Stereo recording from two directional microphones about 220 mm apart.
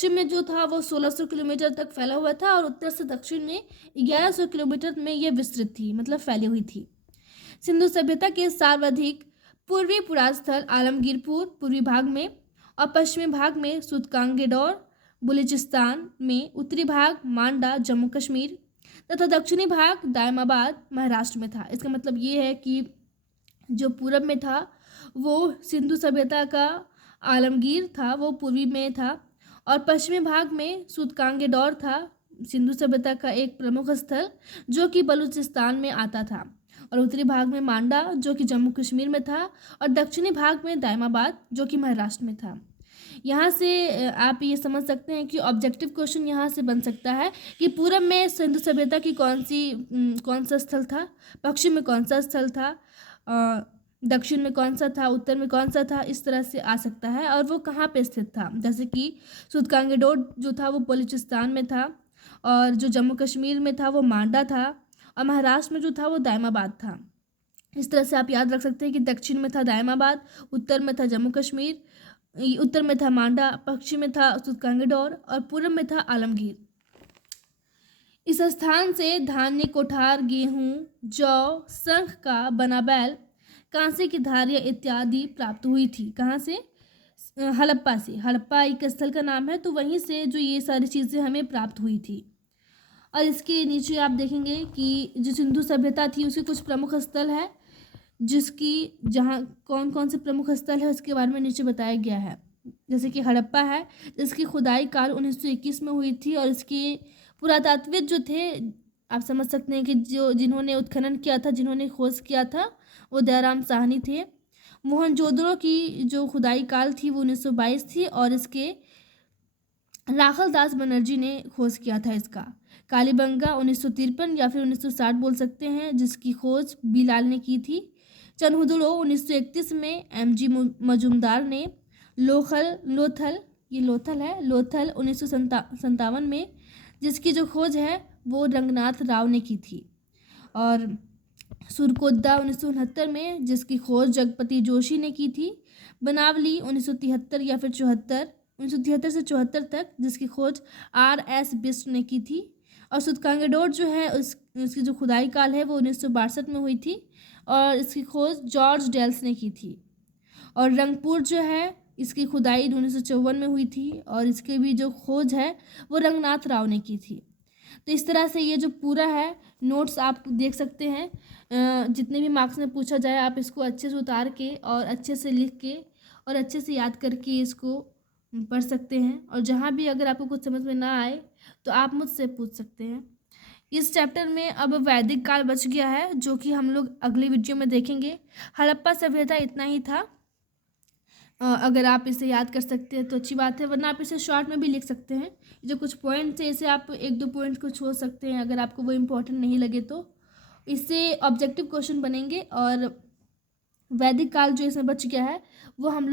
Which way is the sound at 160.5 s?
25° right (ahead or behind).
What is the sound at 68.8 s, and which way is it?
A woman's voice, 30° right (ahead or behind).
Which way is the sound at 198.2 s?
15° right (ahead or behind).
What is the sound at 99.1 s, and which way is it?
A woman's voice, 20° right (ahead or behind).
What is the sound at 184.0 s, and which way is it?
A woman's voice, 35° right (ahead or behind).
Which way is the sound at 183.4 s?
40° right (ahead or behind).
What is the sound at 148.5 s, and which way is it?
A woman's voice, 35° right (ahead or behind).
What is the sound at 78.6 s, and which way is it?
Speech, 20° right (ahead or behind).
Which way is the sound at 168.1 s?
20° right (ahead or behind).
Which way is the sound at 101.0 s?
20° right (ahead or behind).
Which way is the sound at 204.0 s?
15° right (ahead or behind).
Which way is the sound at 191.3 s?
45° right (ahead or behind).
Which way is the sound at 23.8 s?
30° right (ahead or behind).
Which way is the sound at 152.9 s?
25° right (ahead or behind).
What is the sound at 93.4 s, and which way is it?
A woman's voice, 15° right (ahead or behind).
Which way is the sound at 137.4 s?
30° right (ahead or behind).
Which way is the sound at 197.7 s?
40° right (ahead or behind).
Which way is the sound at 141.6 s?
25° right (ahead or behind).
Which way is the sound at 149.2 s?
30° right (ahead or behind).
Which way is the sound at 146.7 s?
35° right (ahead or behind).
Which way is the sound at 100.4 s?
40° right (ahead or behind).